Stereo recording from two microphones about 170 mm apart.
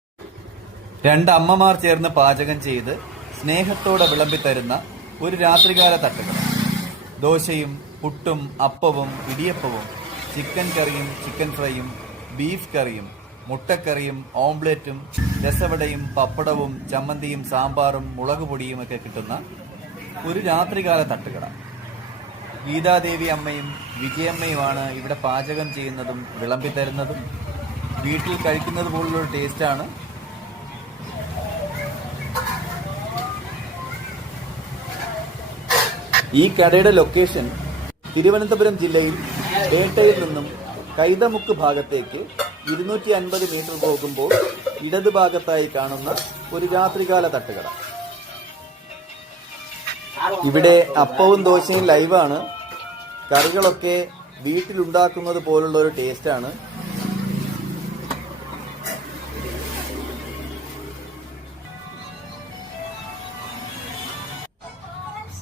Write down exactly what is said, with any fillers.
രണ്ടമ്മമാർ ചേർന്ന് പാചകം ചെയ്ത് സ്നേഹത്തോടെ വിളമ്പിത്തരുന്ന ഒരു രാത്രികാല തട്ടുകട. ദോശയും പുട്ടും അപ്പവും ഇടിയപ്പവും ചിക്കൻ കറിയും ചിക്കൻ ഫ്രൈയും ബീഫ് കറിയും മുട്ടക്കറിയും ഓംലെറ്റും രസവടയും പപ്പടവും ചമ്മന്തിയും സാമ്പാറും മുളക് പൊടിയും ഒക്കെ കിട്ടുന്ന ഒരു രാത്രികാല തട്ടുകട. ഗീതാദേവി അമ്മയും വിജയമ്മയുമാണ് ഇവിടെ പാചകം ചെയ്യുന്നതും വിളമ്പിത്തരുന്നതും. വീട്ടിൽ കഴിക്കുന്നത് പോലുള്ളൊരു ടേസ്റ്റാണ്. ഈ കടയുടെ ലൊക്കേഷൻ തിരുവനന്തപുരം ജില്ലയിൽ പേട്ടയിൽ നിന്നും കൈതമുക്ക് ഭാഗത്തേക്ക് ഇരുന്നൂറ്റി അൻപത് മീറ്റർ പോകുമ്പോൾ ഇടതുഭാഗത്തായി കാണുന്ന ഒരു രാത്രികാല തട്ടുകട. ഇവിടെ അപ്പവും ദോശയും ലൈവാണ്. കറികളൊക്കെ വീട്ടിലുണ്ടാക്കുന്നത് പോലുള്ള ഒരു ടേസ്റ്റാണ്.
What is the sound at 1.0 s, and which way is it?
A man's voice, 45° right (ahead or behind).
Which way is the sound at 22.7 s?
35° right (ahead or behind).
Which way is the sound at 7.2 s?
45° right (ahead or behind).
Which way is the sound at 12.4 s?
45° right (ahead or behind).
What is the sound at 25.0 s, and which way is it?
A man's voice, 30° right (ahead or behind).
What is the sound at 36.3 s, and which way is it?
Speech, 30° right (ahead or behind).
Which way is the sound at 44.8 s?
30° right (ahead or behind).